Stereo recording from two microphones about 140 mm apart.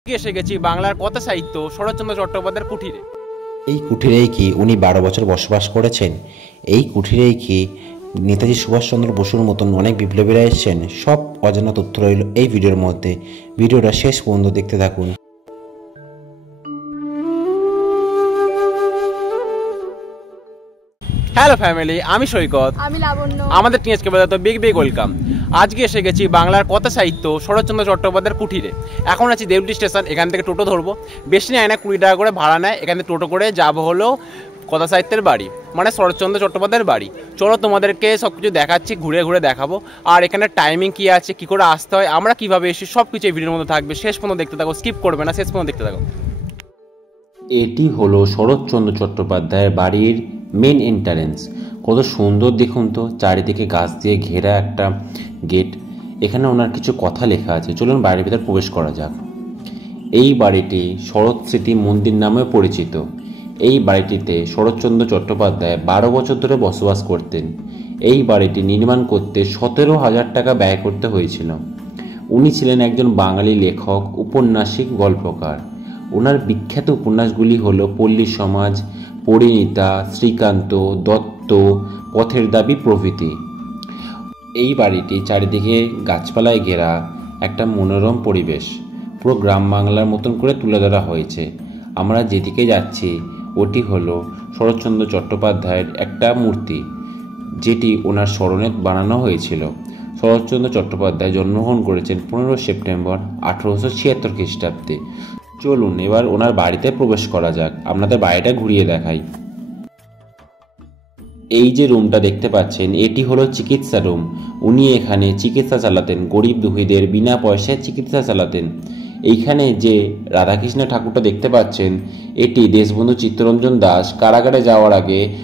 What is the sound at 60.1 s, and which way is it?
Speech, 25° right (ahead or behind).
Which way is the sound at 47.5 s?
25° right (ahead or behind).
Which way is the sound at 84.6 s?
30° right (ahead or behind).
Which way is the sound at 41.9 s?
Centre (ahead or behind).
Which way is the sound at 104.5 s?
30° right (ahead or behind).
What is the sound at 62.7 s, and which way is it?
Speech, 25° right (ahead or behind).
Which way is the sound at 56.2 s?
25° right (ahead or behind).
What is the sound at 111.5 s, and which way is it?
Speech, 30° right (ahead or behind).